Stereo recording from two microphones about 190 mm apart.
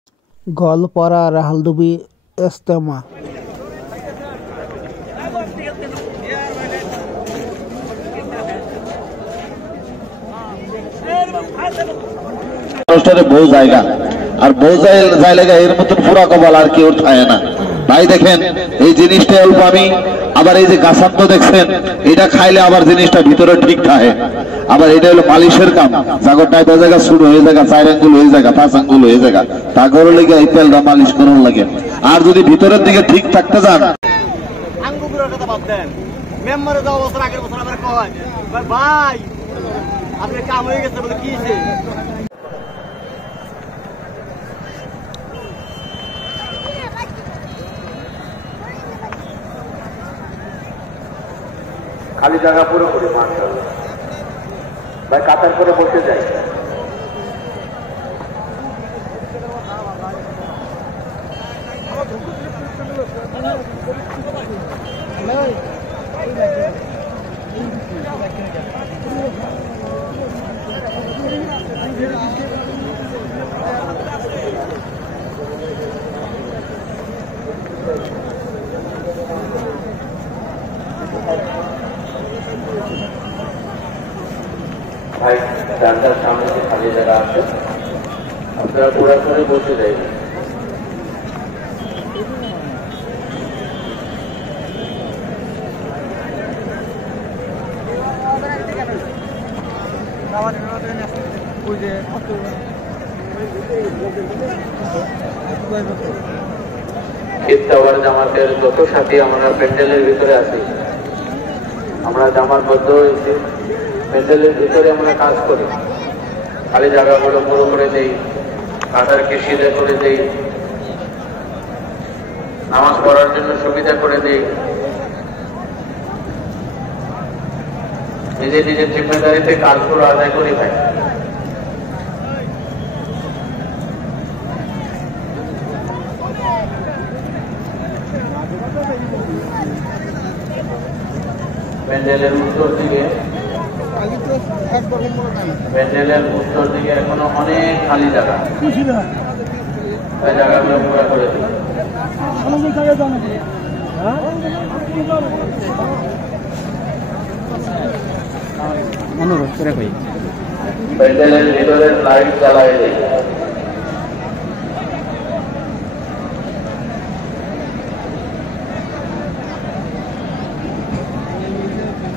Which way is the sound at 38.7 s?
Centre (ahead or behind).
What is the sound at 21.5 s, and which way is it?
A man's voice, 5° right (ahead or behind).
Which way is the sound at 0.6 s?
25° left (ahead or behind).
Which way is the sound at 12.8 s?
5° right (ahead or behind).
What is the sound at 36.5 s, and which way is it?
A man's voice, centre (ahead or behind).